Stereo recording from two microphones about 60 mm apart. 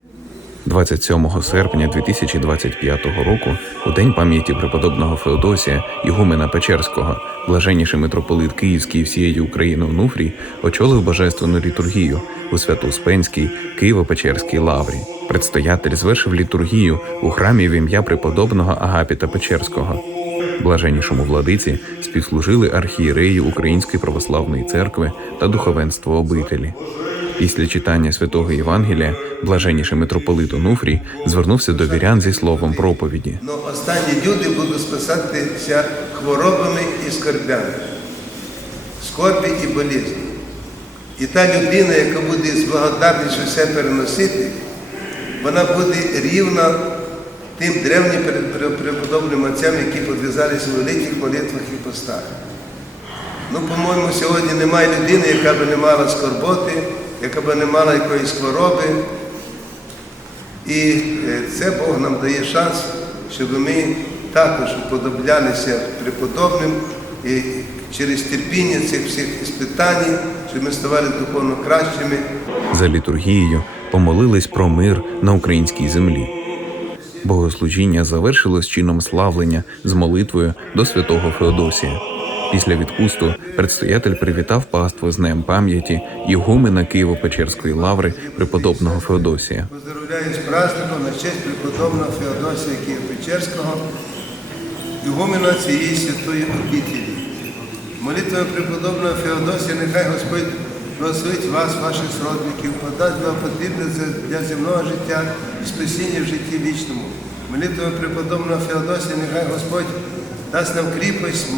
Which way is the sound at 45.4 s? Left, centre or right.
Centre.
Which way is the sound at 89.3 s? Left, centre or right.
Right.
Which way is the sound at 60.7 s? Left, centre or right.
Centre.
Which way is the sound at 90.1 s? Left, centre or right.
Centre.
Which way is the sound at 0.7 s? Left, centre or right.
Right.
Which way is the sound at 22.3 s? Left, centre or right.
Right.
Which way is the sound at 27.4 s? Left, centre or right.
Right.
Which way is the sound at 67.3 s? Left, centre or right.
Centre.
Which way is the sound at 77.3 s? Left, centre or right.
Centre.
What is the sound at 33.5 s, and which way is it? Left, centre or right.
A man's voice, centre.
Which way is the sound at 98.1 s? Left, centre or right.
Centre.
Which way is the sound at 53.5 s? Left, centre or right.
Centre.